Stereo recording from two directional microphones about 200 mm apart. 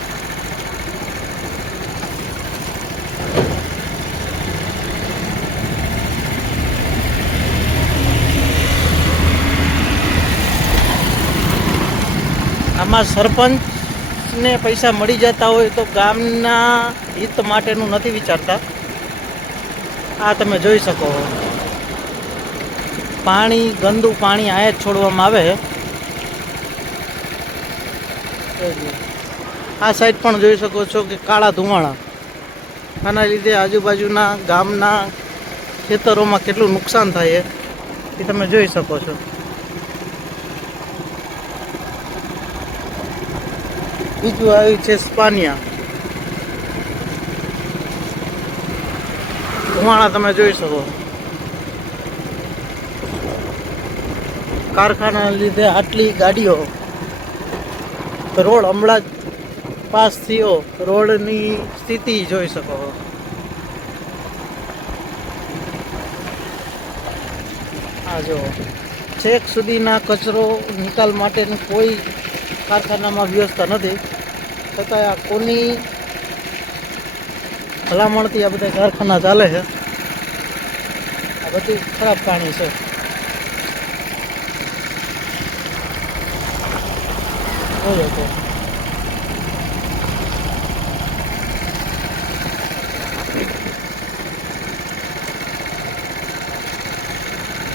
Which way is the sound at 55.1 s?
25° right (ahead or behind).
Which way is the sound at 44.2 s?
15° right (ahead or behind).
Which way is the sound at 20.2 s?
Centre (ahead or behind).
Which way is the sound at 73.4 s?
10° left (ahead or behind).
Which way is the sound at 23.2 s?
5° left (ahead or behind).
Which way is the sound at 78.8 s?
15° right (ahead or behind).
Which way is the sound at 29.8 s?
5° left (ahead or behind).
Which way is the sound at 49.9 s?
Centre (ahead or behind).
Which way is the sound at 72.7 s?
25° left (ahead or behind).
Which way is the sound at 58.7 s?
15° right (ahead or behind).